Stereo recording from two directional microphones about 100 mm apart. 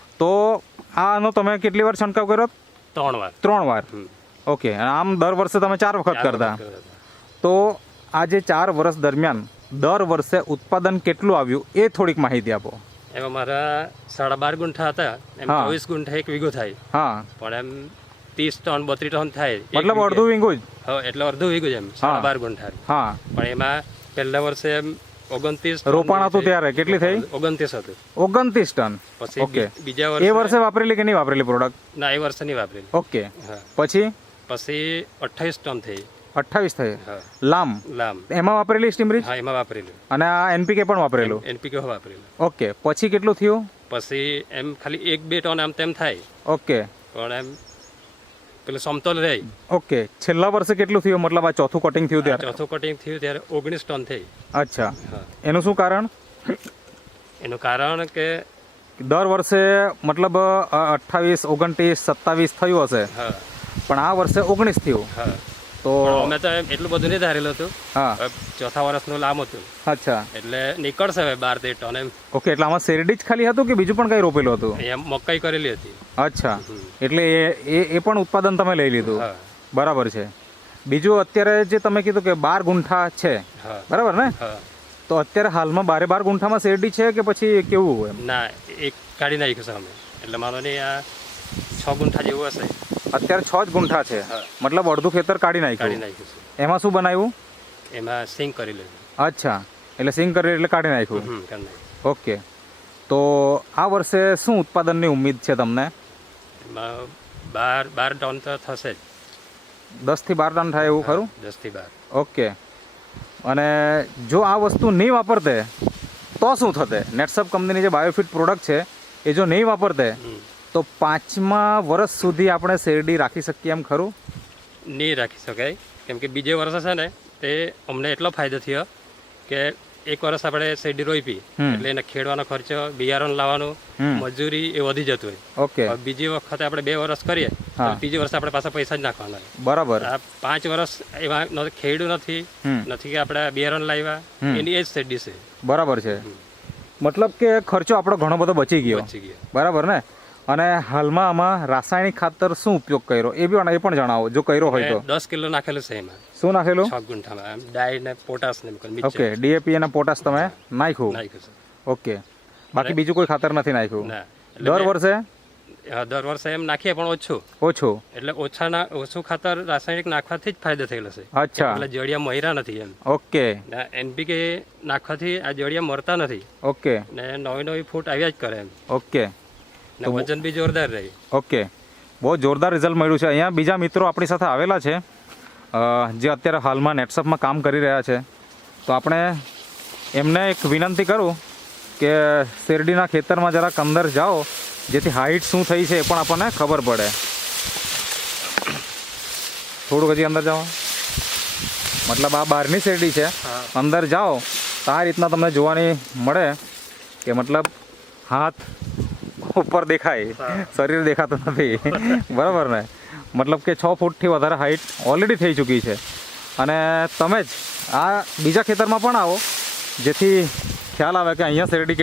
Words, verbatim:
તો આનો તમે કેટલી વાર છંટકાવ કર્યો? ત્રણ વાર. ત્રણ વાર. ઓકે. આમ દર વર્ષે તમે ચાર વખત કરતા. તો આ જે ચાર વર્ષ દરમિયાન દર વર્ષે ઉત્પાદન કેટલું આવ્યું એ થોડીક માહિતી આપો. એમાં મારા સાડા બાર ગુંઠા હતા, એમ ચોવીસ ગુંઠા એક વીઘો થાય. હા. પણ એમ ત્રીસ ટન બત્રીસ ટન થાય, મતલબ અડધું વીઘું જ. હા, એટલે અડધું વીઘું જ એમ સાડા બાર ગુંઠા. હા. પણ એમાં પહેલા વર્ષે એમ ઓગણત્રીસ રોપાણ હતું ત્યારે કેટલી થઈ? ઓગણત્રીસ હતું. ઓગણત્રીસ ટન. પછી ઓકે. બીજા વર્ષે એ વર્ષે વાપરેલી કે નહીં વાપરેલી પ્રોડક્ટ? ના, એ વર્ષે નહીં વાપરેલી. ઓકે. પછી પછી અઠ્ઠાવીસ ટન થઈ. અઠ્ઠાવીસ થઈ. લામ લામ એમાં વાપરેલી સ્ટીમરીચ? હા, એમાં વાપરેલી. અને આ એનપીકે પણ વાપરેલું? એનપીકે વાપરેલું. ઓકે. પછી કેટલું થયું? પછી એમ ખાલી એક બે ટન આમ તેમ થાય. ઓકે. પણ એમ પેલું સમતોલ રહે. ઓકે. છેલ્લા વર્ષે કેટલું થયું? મતલબ આ ચોથું કટિંગ થયું ત્યારે? ચોથું કટિંગ થયું ત્યારે ઓગણીસ ટન થઈ. અચ્છા. એનું શું કારણ? એનું કારણ કે દર વર્ષે મતલબ અઠ્ઠાવીસ ઓગણત્રીસ સત્તાવીસ થયું હશે, પણ આ વર્ષે ઓગણીસ થયું. તો અમે તો એટલું બધું નહીં ધારેલું હતું. હા. ચોથા વર્ષનું લામ હતું. અચ્છા. એટલે નીકળશે હવે બાર તેર ટન એમ. ઓકે. એટલે આમાં શેરડી જ ખાલી હતું કે બીજું પણ કઈ રોપેલું હતું? એમ મકાઈ કરેલી હતી. અચ્છા. એટલે એ એ પણ ઉત્પાદન તમે લઈ લીધું. બરાબર છે. બીજું અત્યારે જે તમે કીધું કે બાર ગુંઠા છે, બરાબર ને? તો અત્યારે હાલમાં બારે બાર ગુંઠામાં શેરડી છે કે પછી કેવું? એમ ના, એક કાઢી નાખ્યું છે અમે. એટલે માનો નહીં આ છ ગુંઠા જેવું હશે. અત્યારે છ જ ગુંઠા છે, મતલબ અડધું ખેતર કાઢી નાખ્યું. એમાં શું બનાવ્યું? એમાં સિંગ કરી લીધું. અચ્છા. એટલે સિંગ કરી એટલે કાઢી નાખ્યું. ઓકે. તો આ વર્ષે શું ઉત્પાદનની ઉમ્મીદ છે તમને? બાર બાર ટન તો થશે જ. દસ થી બાર ટન થાય એવું ખરું? દસ થી બાર. ઓકે. અને જો આ વસ્તુ નહીં વાપરતે તો શું થશે? નેટસપ કંપનીની જે બાયોફિટ પ્રોડક્ટ છે એ જો નહીં વાપરતે તો પાંચમા વર્ષ સુધી આપણે શેરડી રાખી શકીએ એમ ખરું? નહીં રાખી શકાય, કેમ કે બીજે વર્ષે છે ને તે અમને એટલો ફાયદો થયો કે એક વર્ષ આપણે શેરડી રોપી એટલે એને ખેડવાનો ખર્ચો, બિયારણ લાવવાનું, મજૂરી એ વધી જતું હોય. ઓકે. બીજી વખતે આપણે બે વર્ષ કરીએ તો ત્રીજી વર્ષે આપણે પાછા પૈસા જ નાખવાના. બરાબર. આ પાંચ વર્ષ એમાં ખેડ્યું નથી નથી કે આપણે બિયારણ લાવ્યા, એની એ જ શેરડી છે. બરાબર છે. મતલબ કે ખર્ચો આપણો ઘણો બધો બચી ગયો. બચી ગયો. બરાબર ને? અને હાલમાં આમાં રાસાયણિક ખાતર શું ઉપયોગ કર્યો એ બી એ પણ જણાવો જો કર્યો હોય તો. દસ કિલો નાખેલું છે એમાં. શું નાખેલું? છ ગુંઠામાં ડાઈ ને પોટાશ ને. ઓકે. ડીએપી અને પોટાશ તમે નાખ્યું? નાખ્યું. ઓકે. બાકી બીજું કોઈ ખાતર નથી નાખ્યું? દર વર્ષે? દર વર્ષે એમ નાખીએ પણ ઓછું ઓછું. એટલે ઓછા ઓછું ખાતર રાસાયણિક નાખવાથી જ ફાયદો થયેલો છે. અચ્છા. એટલે જળિયા મર્યા નથી એમ. ઓકે. એનપીકે નાખવાથી આ જળિયા મરતા નથી. ઓકે. ને નવી નવી ફૂટ આવ્યા જ કરે એમ. ઓકે. વજન બી જોરદાર રહે. ઓકે. બહુ જોરદાર રિઝલ્ટ મળ્યું છે. અહીંયા બીજા મિત્રો આપણી સાથે આવેલા છે જે અત્યારે હાલમાં નેટસપમાં કામ કરી રહ્યા છે. તો આપણે એમને એક વિનંતી કરું કે શેરડીના ખેતરમાં જરાક અંદર જાઓ જેથી હાઇટ શું થઈ છે એ પણ આપણને ખબર પડે. થોડુંક હજી અંદર જાઓ. મતલબ આ બહારની શેરડી છે, અંદર જાઓ તો આ રીતના તમને જોવાની મળે કે મતલબ હાથ ઉપર દેખાય, શરીર દેખાતું નથી. બરાબર ને? મતલબ કે છ ફૂટથી વધારે હાઇટ ઓલરેડી થઈ ચૂકી છે. અને તમે જ આ બીજા ખેતરમાં પણ આવો જેથી ખ્યાલ આવે કે અહીંયા શેરડી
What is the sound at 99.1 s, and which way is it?
Speech, 15° right (ahead or behind).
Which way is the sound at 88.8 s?
5° left (ahead or behind).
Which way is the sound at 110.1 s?
10° right (ahead or behind).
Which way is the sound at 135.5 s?
20° right (ahead or behind).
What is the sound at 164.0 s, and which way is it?
Speech, 5° left (ahead or behind).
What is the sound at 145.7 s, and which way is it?
Speech, 15° right (ahead or behind).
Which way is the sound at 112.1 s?
10° right (ahead or behind).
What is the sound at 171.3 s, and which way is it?
Speech, 15° right (ahead or behind).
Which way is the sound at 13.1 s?
5° left (ahead or behind).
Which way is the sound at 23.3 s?
5° left (ahead or behind).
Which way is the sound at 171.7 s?
5° left (ahead or behind).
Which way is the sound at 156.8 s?
5° left (ahead or behind).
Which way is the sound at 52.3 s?
5° left (ahead or behind).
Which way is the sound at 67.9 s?
20° right (ahead or behind).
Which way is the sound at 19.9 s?
10° right (ahead or behind).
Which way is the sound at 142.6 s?
10° right (ahead or behind).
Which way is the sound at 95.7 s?
Centre (ahead or behind).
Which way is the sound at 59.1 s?
15° right (ahead or behind).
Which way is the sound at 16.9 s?
10° right (ahead or behind).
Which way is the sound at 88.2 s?
5° left (ahead or behind).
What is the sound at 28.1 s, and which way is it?
Speech, 10° right (ahead or behind).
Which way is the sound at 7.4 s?
15° right (ahead or behind).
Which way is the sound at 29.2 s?
5° left (ahead or behind).